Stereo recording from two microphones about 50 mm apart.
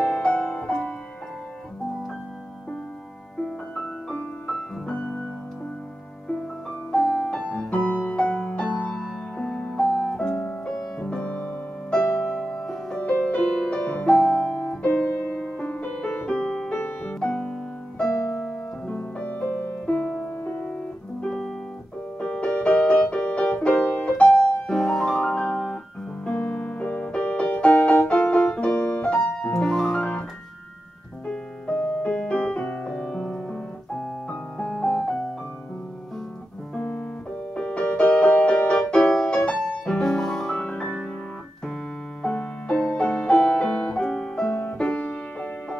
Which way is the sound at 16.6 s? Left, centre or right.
Left.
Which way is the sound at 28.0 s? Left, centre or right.
Left.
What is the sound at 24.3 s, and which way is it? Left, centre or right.
Music, centre.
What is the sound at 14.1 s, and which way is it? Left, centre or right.
Piano, centre.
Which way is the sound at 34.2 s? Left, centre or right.
Left.